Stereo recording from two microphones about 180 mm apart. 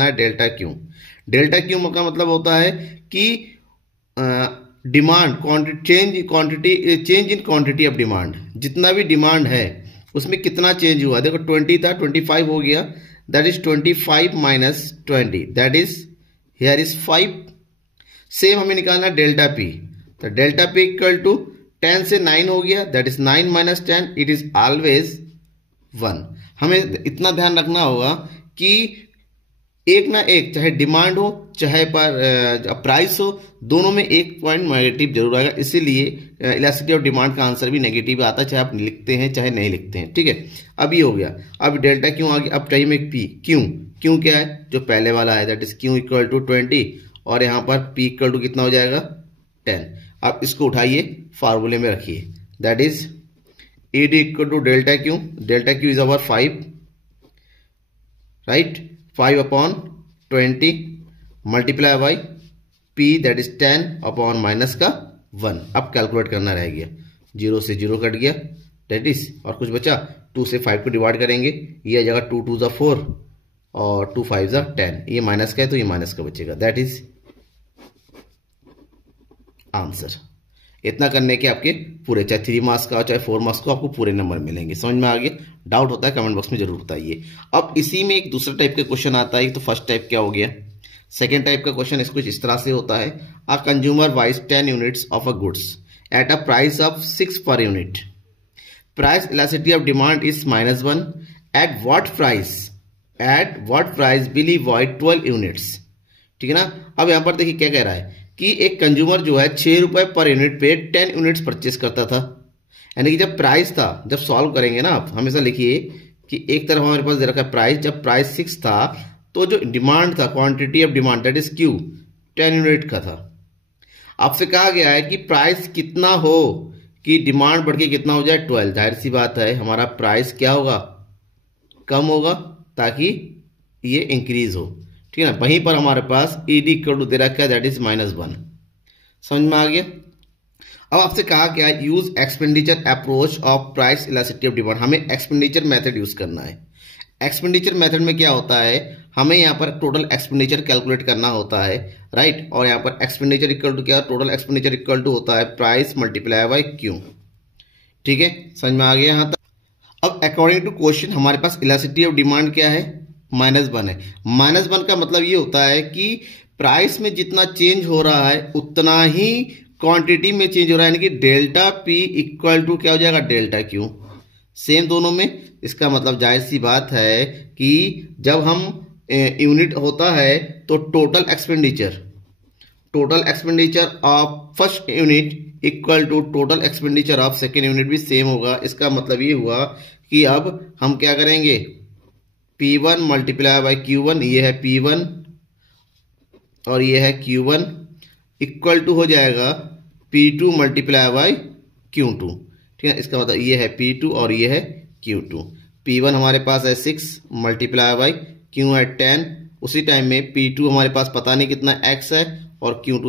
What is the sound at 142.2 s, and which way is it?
Speech, 50° left (ahead or behind).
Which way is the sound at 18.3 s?
50° left (ahead or behind).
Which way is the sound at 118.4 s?
50° left (ahead or behind).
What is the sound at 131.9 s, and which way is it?
A man's voice, 50° left (ahead or behind).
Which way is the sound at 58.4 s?
50° left (ahead or behind).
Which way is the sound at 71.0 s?
50° left (ahead or behind).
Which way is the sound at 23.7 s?
50° left (ahead or behind).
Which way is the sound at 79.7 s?
50° left (ahead or behind).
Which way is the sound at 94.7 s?
45° left (ahead or behind).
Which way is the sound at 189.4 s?
50° left (ahead or behind).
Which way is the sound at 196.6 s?
50° left (ahead or behind).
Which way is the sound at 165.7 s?
45° left (ahead or behind).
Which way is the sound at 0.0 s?
50° left (ahead or behind).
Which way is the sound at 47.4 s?
50° left (ahead or behind).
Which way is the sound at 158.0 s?
45° left (ahead or behind).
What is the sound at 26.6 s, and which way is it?
A man's voice, 45° left (ahead or behind).